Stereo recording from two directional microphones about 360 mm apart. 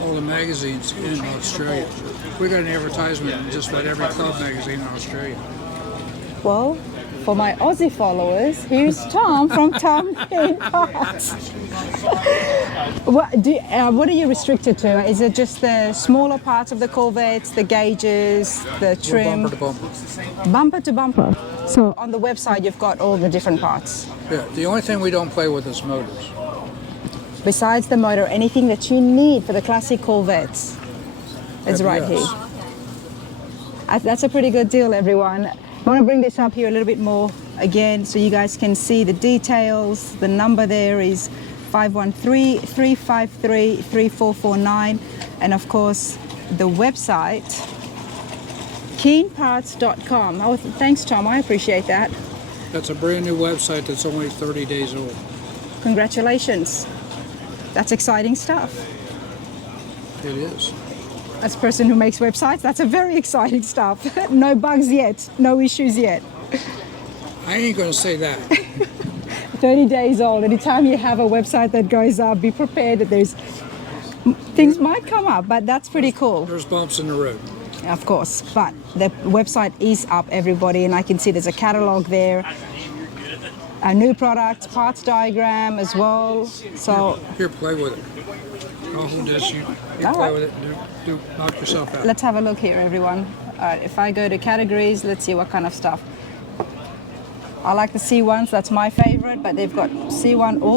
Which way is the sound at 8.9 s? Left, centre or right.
Centre.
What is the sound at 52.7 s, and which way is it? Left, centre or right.
Speech, centre.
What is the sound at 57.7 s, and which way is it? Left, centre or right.
Speech, left.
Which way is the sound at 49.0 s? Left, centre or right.
Left.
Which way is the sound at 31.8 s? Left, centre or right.
Left.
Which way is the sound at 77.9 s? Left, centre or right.
Left.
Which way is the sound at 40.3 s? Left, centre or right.
Left.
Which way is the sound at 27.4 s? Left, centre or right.
Centre.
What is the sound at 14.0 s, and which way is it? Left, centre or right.
Speech, left.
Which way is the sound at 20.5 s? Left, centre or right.
Left.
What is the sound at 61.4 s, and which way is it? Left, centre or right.
Speech, left.